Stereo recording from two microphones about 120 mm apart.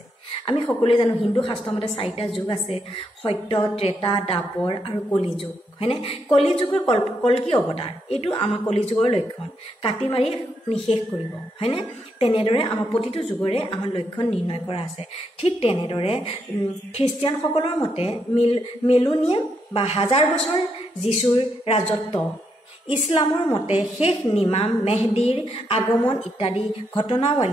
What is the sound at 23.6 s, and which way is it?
A woman's voice, 55° left (ahead or behind).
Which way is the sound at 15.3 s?
55° left (ahead or behind).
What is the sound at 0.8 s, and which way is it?
A woman's voice, 50° left (ahead or behind).